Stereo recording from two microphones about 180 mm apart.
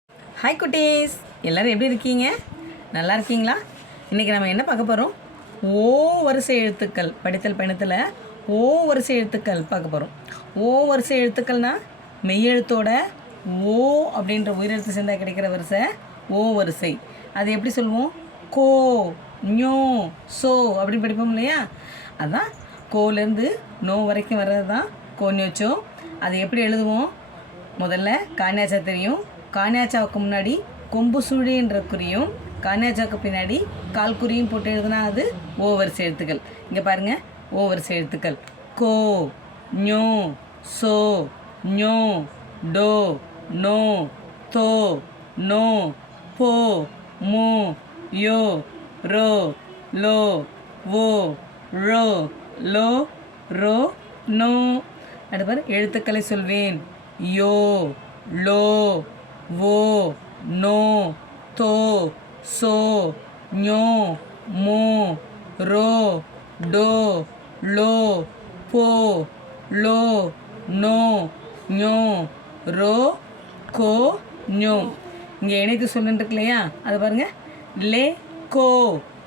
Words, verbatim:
Hi குட்டீஸ், எல்லோரும் எப்படி இருக்கீங்க? நல்லா இருக்கீங்களா? இன்றைக்கி நம்ம என்ன பார்க்க போகிறோம்? ஓ வரிசை எழுத்துக்கள் படித்தல் பயணத்தில் ஓ வரிசை எழுத்துக்கள் பார்க்க போகிறோம். ஓ வரிசை எழுத்துக்கள்னால் மெய்யெழுத்தோட ஓ அப்படின்ற உயிரெழுத்து சேர்ந்தால் கிடைக்கிற வரிசை ஓ வரிசை. அது எப்படி சொல்லுவோம்? கோ, ஞோ, சோ அப்படின்னு படிப்போம் இல்லையா? அதான் கோலேருந்து நோ வரைக்கும் வர்றது தான் கோஞோச்சோ. அது எப்படி எழுதுவோம்? முதல்ல காணியாச்சா தெரியும். காணியாச்சாவுக்கு முன்னாடி கொம்பு சுழின்ற குறியும் காணியாச்சாவுக்கு பின்னாடி கால் குறியும் போட்டு எழுதுனா அது ஓ வரிசை எழுத்துக்கள். இங்கே பாருங்கள், ஓ வரிசை எழுத்துக்கள் கோ, ஞோ, சோ, ஞோ, டோ, நோ, தோ, நோ, போ, மோ, யோ, ரோ, லோ, ஓ, ரோ, லோ, ரோ, நோ. அடுப்பார் எழுத்துக்களை சொல்வேன். யோ, லோ, ஓ, நோ, தோ, சோ, ஞோ, மோ, ரோ, டோ, லோ, போ, லோ, நோ, ஞோ, ரோ, கோ, ஞோ. இங்கே இணைத்து சொல்லுன்னு இருக்கு இல்லையா? அது பாருங்கள். லே, கோ,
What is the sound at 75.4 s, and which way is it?
A woman's voice, 65° left (ahead or behind).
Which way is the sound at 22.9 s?
60° left (ahead or behind).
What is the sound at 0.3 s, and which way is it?
Speech, 70° left (ahead or behind).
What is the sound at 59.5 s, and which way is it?
Speech, 65° left (ahead or behind).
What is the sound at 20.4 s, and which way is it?
A woman's voice, 60° left (ahead or behind).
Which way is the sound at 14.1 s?
65° left (ahead or behind).